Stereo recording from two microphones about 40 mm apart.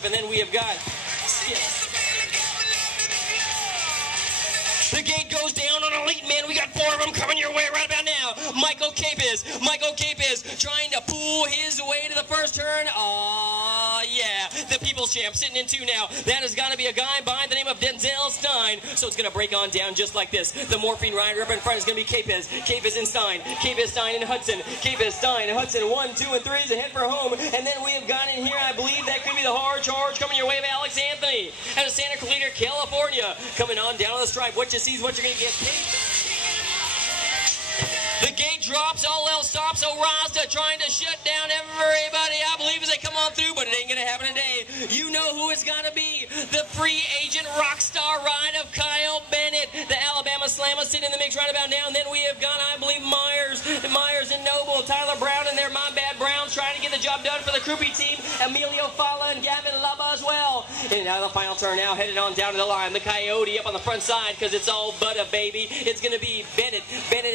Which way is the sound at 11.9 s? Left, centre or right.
Left.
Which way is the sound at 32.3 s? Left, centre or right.
Right.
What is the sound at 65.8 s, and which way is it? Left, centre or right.
Speech, right.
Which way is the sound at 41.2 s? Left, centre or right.
Centre.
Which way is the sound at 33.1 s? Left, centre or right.
Right.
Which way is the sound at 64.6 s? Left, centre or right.
Right.